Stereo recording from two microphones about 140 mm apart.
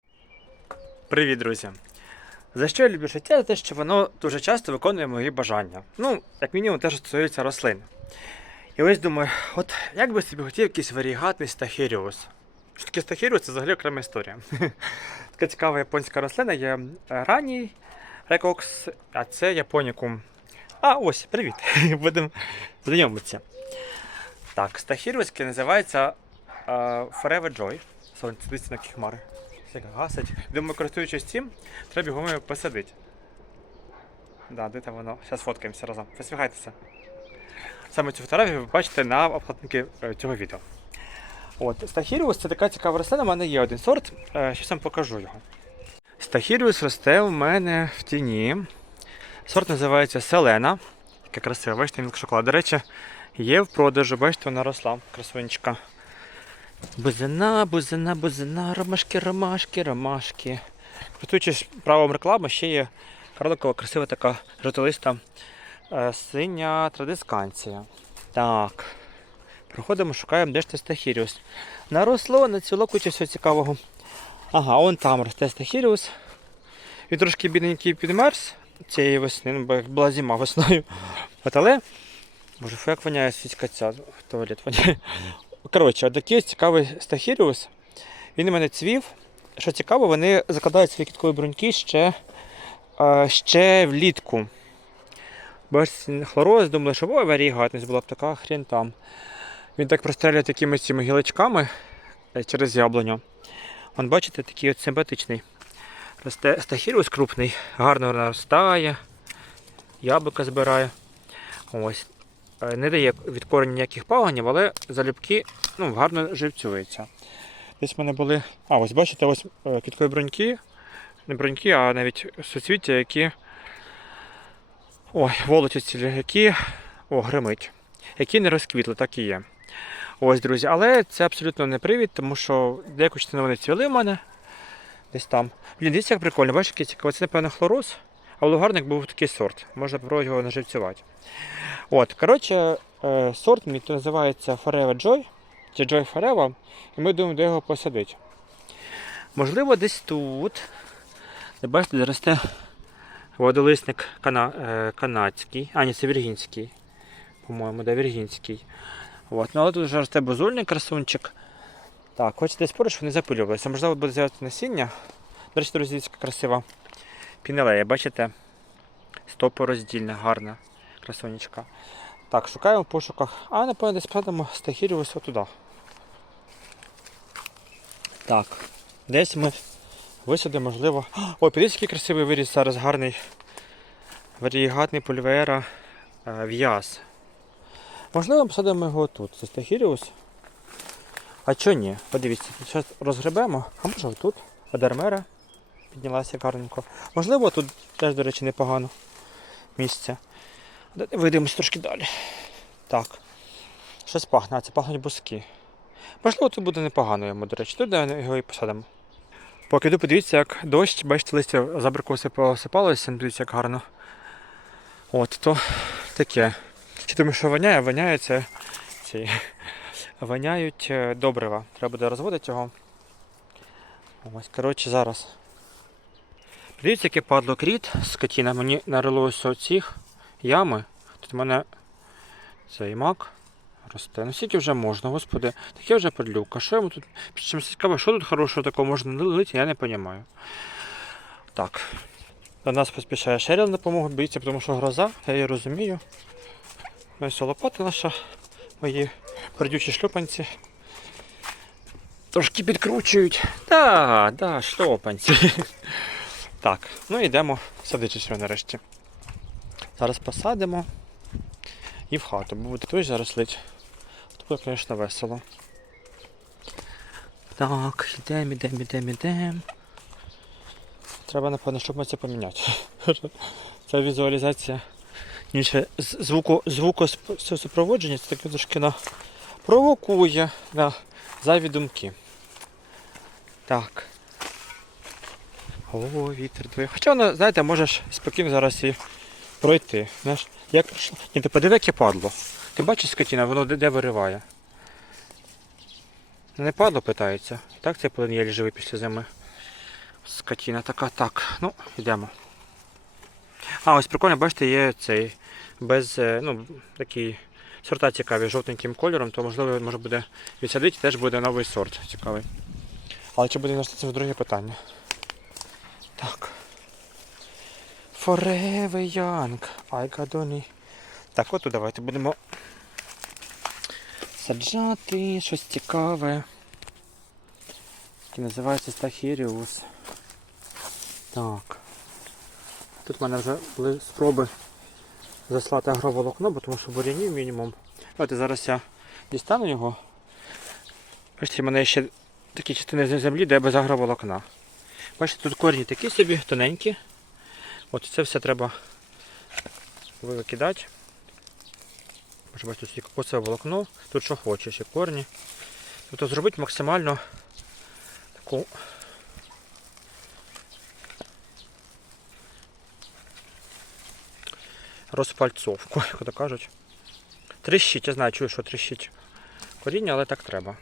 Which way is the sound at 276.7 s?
50° right (ahead or behind).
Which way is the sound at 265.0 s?
30° right (ahead or behind).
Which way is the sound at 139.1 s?
20° right (ahead or behind).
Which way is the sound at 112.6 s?
10° right (ahead or behind).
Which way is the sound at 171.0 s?
15° right (ahead or behind).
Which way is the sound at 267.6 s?
10° right (ahead or behind).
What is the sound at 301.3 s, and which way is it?
Speech, 30° right (ahead or behind).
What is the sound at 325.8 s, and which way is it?
Speech, 40° right (ahead or behind).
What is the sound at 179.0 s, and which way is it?
Speech, 55° right (ahead or behind).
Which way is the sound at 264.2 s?
40° right (ahead or behind).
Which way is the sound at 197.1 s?
35° right (ahead or behind).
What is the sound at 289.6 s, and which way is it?
Speech, 45° right (ahead or behind).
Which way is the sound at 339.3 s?
40° right (ahead or behind).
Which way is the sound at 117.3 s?
45° right (ahead or behind).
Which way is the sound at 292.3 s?
20° right (ahead or behind).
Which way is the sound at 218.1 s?
10° right (ahead or behind).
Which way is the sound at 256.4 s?
20° right (ahead or behind).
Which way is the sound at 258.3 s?
20° right (ahead or behind).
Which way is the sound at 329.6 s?
20° right (ahead or behind).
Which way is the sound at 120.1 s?
45° right (ahead or behind).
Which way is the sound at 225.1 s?
30° right (ahead or behind).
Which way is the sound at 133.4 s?
15° right (ahead or behind).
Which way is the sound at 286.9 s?
30° right (ahead or behind).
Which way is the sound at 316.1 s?
20° right (ahead or behind).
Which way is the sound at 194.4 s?
15° left (ahead or behind).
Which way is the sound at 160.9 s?
20° left (ahead or behind).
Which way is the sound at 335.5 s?
30° right (ahead or behind).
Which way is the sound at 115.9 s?
25° right (ahead or behind).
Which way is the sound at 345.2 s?
30° right (ahead or behind).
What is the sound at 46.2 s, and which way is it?
Speech, 15° right (ahead or behind).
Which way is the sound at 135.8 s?
15° right (ahead or behind).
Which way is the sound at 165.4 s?
40° right (ahead or behind).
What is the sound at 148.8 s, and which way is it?
Speech, 30° right (ahead or behind).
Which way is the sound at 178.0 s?
90° right.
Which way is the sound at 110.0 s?
5° right (ahead or behind).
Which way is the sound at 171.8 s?
40° right (ahead or behind).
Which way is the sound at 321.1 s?
20° right (ahead or behind).